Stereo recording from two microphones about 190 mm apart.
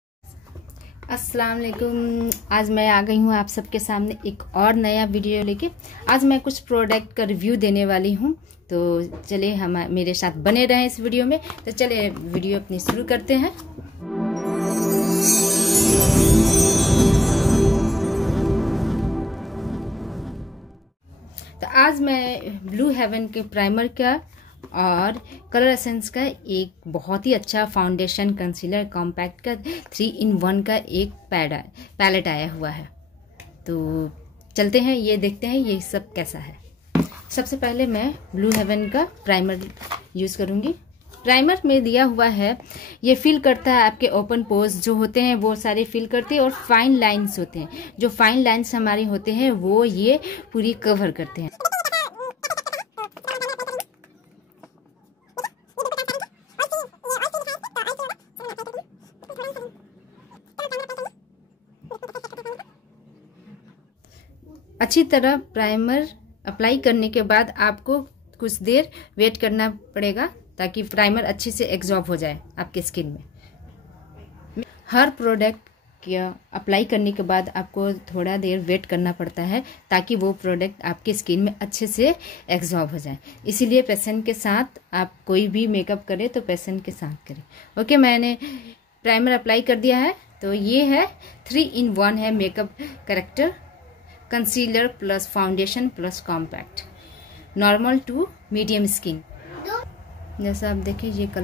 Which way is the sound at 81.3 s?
45° left (ahead or behind).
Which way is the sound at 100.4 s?
55° left (ahead or behind).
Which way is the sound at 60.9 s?
20° left (ahead or behind).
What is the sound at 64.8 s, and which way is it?
A woman's voice, 50° left (ahead or behind).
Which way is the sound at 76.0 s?
40° left (ahead or behind).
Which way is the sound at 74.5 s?
55° left (ahead or behind).